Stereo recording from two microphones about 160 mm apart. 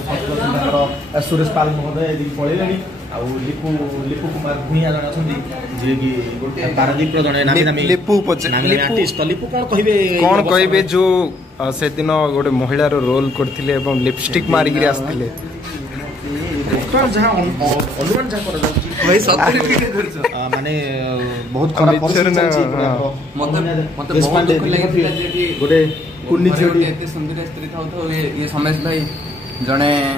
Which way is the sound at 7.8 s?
20° right (ahead or behind).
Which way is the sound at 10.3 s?
5° right (ahead or behind).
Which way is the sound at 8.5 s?
70° right (ahead or behind).